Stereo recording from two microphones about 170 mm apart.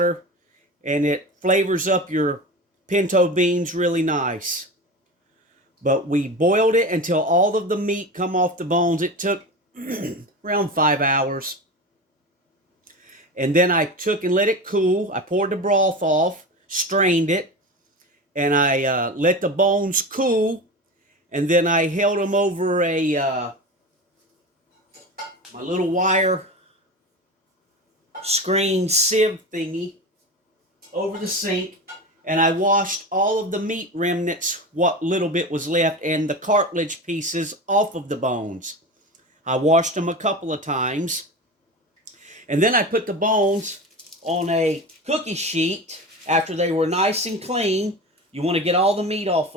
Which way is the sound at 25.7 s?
50° right (ahead or behind).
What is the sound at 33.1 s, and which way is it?
Speech, 50° right (ahead or behind).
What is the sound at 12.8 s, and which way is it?
Speech, 50° right (ahead or behind).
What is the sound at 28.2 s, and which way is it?
Speech, 40° right (ahead or behind).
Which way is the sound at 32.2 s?
50° right (ahead or behind).